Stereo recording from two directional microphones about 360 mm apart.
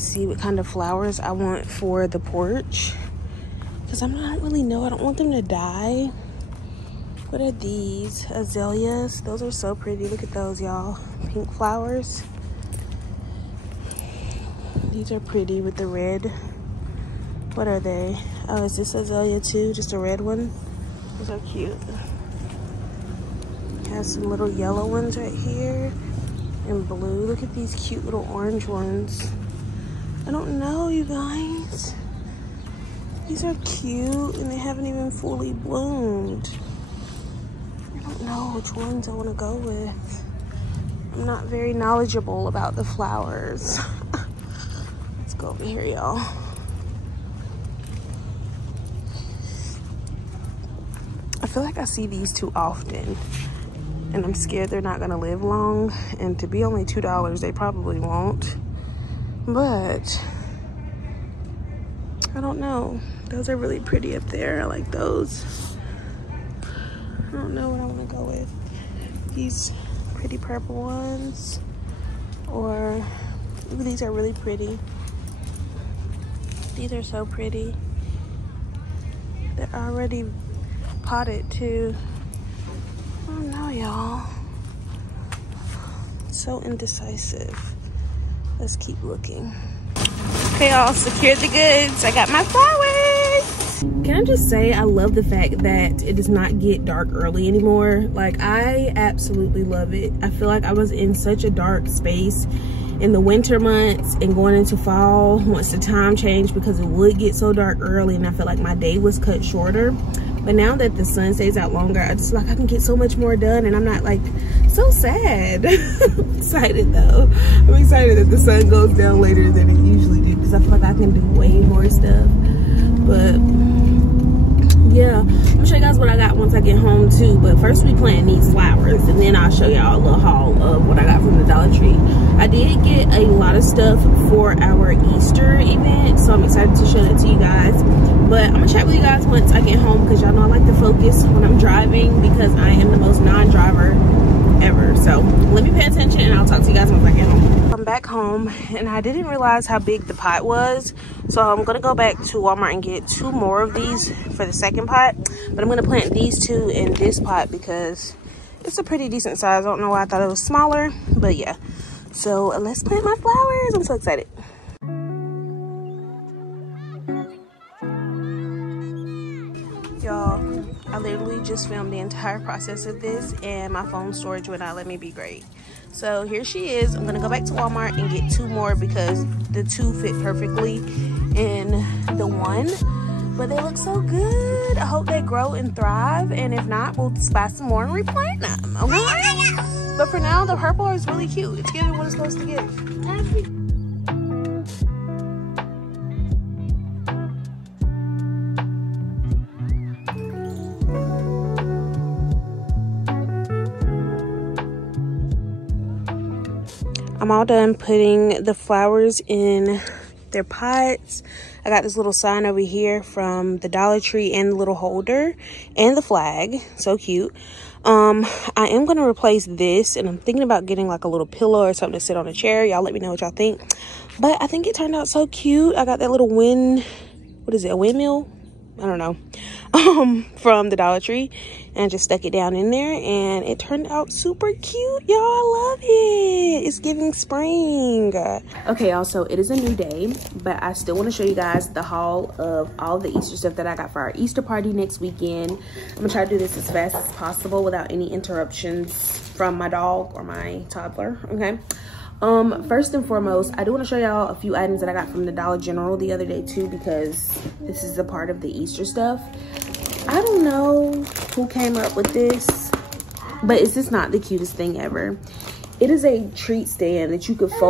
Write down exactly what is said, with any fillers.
See what kind of flowers I want for the porch, because I don't really know. I don't want them to die. What are these? Azaleas. Those are so pretty. Look at those, y'all. Pink flowers. These are pretty with the red. What are they? Oh, is this azalea too? Just a red one? Those are cute. Has some little yellow ones right here and blue. Look at these cute little orange ones. I don't know, you guys. These are cute and they haven't even fully bloomed. I don't know which ones I want to go with. I'm not very knowledgeable about the flowers. Let's go over here, y'all. I feel like I see these too often and I'm scared they're not gonna live long, and to be only two dollars they probably won't, but I don't know. Those are really pretty up there. I like those. I don't know what I want to go with. These pretty purple ones, or ooh, these are really pretty. These are so pretty. They're already potted too. I don't know, y'all. So indecisive. Let's keep looking. Okay, y'all, secured the goods. I got my flowers. Can I just say, I love the fact that it does not get dark early anymore. Like, I absolutely love it. I feel like I was in such a dark space in the winter months and going into fall once the time changed, because it would get so dark early and I felt like my day was cut shorter. But now that the sun stays out longer, I just like I can get so much more done and I'm not like so sad. I'm excited though. I'm excited that the sun goes down later than it usually do, because I feel like I can do way more stuff. But yeah, I'm gonna show you guys what I got once I get home too. But first we plant these flowers and then I'll show y'all a little haul of what I got from the Dollar Tree. I did get a lot of stuff for our Easter event, so I'm excited to show that to you guys. But I'm gonna chat with you guys once I get home, because y'all know I like to focus when I'm driving, because I am the most non-driver ever. So let me pay attention and I'll talk to you guys once I get home. I'm back home and I didn't realize how big the pot was, so I'm gonna go back to Walmart and get two more of these for the second pot. But I'm gonna plant these two in this pot because it's a pretty decent size. I don't know why I thought it was smaller, but yeah. So let's plant my flowers. I'm so excited. Y'all, I literally just filmed the entire process of this and my phone storage would not let me be great. So here she is. I'm gonna go back to Walmart and get two more because the two fit perfectly in the one. But they look so good. I hope they grow and thrive, and if not, we'll buy some more and replant them, okay? But for now, the purple is really cute. It's giving what it's supposed to give. I'm all done putting the flowers in their pots. I got this little sign over here from the Dollar Tree and the little holder and the flag. So cute. Um, I am going to replace this, and I'm thinking about getting like a little pillow or something to sit on a chair. Y'all let me know what y'all think. But I think it turned out so cute. I got that little wind, what is it, a windmill? I don't know, um, from the Dollar Tree, and I just stuck it down in there and it turned out super cute, y'all. I love it. It's giving spring. Okay, also it is a new day, but I still want to show you guys the haul of all the Easter stuff that I got for our Easter party next weekend. I'm gonna try to do this as fast as possible without any interruptions from my dog or my toddler, okay? Um, first and foremost, I do want to show y'all a few items that I got from the Dollar General the other day too, because this is a part of the Easter stuff. I don't know who came up with this, but it's just not the cutest thing ever. It is a treat stand that you could fold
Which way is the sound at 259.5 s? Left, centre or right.
Centre.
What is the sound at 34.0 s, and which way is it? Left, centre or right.
Speech, centre.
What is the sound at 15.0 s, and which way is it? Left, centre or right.
A woman's voice, centre.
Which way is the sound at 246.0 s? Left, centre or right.
Centre.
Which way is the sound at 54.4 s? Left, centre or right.
Centre.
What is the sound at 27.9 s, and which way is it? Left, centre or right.
Speech, centre.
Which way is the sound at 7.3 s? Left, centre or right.
Centre.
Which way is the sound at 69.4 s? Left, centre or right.
Left.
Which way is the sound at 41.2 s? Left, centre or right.
Centre.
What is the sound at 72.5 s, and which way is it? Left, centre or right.
Speech, centre.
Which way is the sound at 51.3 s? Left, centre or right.
Centre.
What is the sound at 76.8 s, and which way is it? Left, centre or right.
A woman's voice, centre.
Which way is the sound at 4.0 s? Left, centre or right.
Centre.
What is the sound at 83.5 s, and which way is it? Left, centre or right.
Speech, centre.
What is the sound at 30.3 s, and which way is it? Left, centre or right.
Speech, centre.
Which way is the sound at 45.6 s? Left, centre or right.
Centre.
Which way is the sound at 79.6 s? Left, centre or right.
Centre.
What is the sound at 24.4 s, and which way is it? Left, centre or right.
Speech, centre.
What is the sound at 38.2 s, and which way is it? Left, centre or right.
Speech, centre.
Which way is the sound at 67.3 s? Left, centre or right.
Centre.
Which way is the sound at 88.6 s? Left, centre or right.
Centre.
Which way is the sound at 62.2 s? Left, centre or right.
Centre.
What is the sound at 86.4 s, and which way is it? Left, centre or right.
Speech, centre.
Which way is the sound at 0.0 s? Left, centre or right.
Centre.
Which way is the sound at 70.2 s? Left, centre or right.
Centre.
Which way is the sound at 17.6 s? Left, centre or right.
Centre.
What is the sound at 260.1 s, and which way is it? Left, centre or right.
A woman's voice, centre.